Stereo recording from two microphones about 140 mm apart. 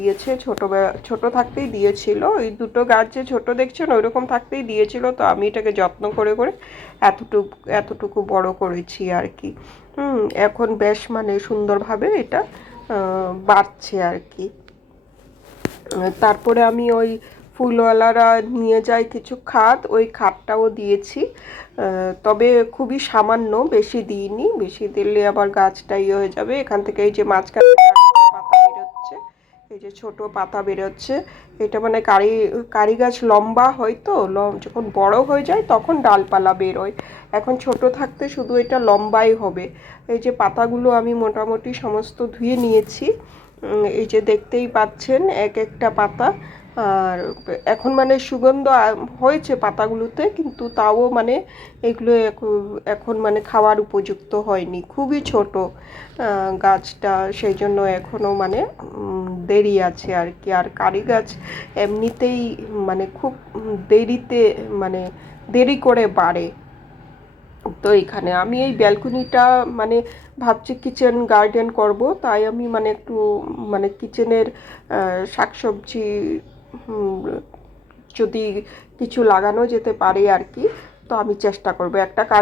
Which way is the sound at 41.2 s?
10° left (ahead or behind).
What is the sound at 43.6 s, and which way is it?
A woman's voice, 10° left (ahead or behind).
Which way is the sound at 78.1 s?
10° left (ahead or behind).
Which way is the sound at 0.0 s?
10° left (ahead or behind).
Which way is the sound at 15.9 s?
20° left (ahead or behind).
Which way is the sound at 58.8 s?
20° left (ahead or behind).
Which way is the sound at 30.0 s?
5° left (ahead or behind).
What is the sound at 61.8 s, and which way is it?
A woman's voice, 10° left (ahead or behind).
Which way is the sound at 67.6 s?
15° left (ahead or behind).